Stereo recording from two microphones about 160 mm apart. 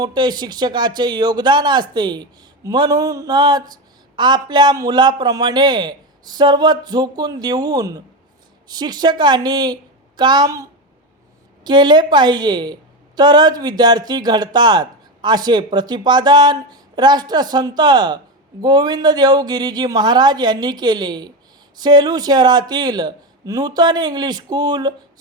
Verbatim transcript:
मोठे शिक्षकाचे योगदान असते. म्हणूनच आपल्या मुलाप्रमाणे सर्व झोकून देऊन शिक्षकांनी काम केले पाहिजे, तरच विद्यार्थी घडतात, असे प्रतिपादन राष्ट्रसंत गोविंददेव गिरीजी महाराज यांनी केले. सेलू शहरातील नूतन इंग्लिश स्कूल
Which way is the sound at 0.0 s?
25° right (ahead or behind).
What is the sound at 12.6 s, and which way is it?
Speech, 25° right (ahead or behind).